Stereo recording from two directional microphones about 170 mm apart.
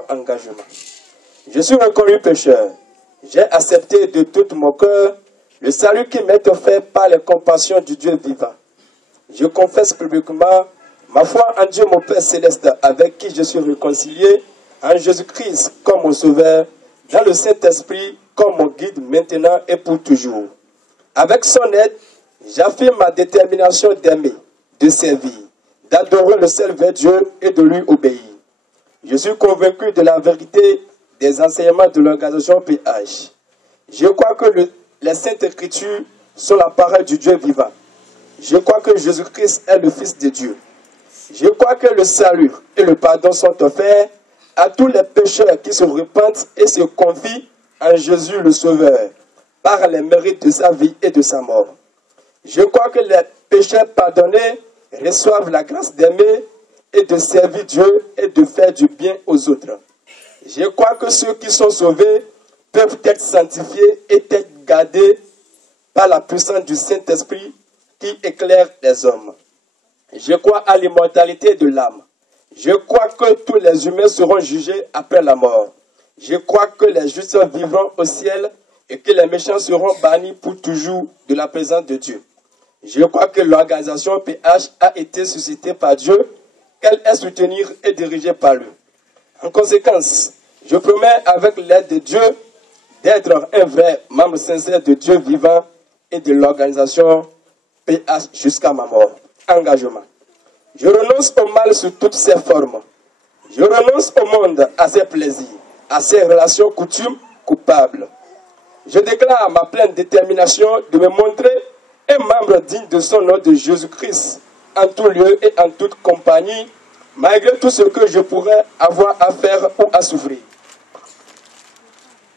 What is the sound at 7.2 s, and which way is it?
A man's voice, 20° right (ahead or behind).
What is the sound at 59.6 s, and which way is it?
A man's voice, 5° right (ahead or behind).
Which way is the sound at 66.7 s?
20° right (ahead or behind).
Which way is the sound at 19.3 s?
20° right (ahead or behind).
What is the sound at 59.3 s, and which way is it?
Speech, 25° right (ahead or behind).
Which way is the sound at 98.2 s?
25° right (ahead or behind).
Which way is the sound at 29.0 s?
20° right (ahead or behind).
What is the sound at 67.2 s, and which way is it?
Speech, centre (ahead or behind).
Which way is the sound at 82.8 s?
25° right (ahead or behind).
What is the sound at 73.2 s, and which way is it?
Speech, 25° right (ahead or behind).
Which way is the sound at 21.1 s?
25° right (ahead or behind).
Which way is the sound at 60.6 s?
25° right (ahead or behind).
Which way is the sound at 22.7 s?
Centre (ahead or behind).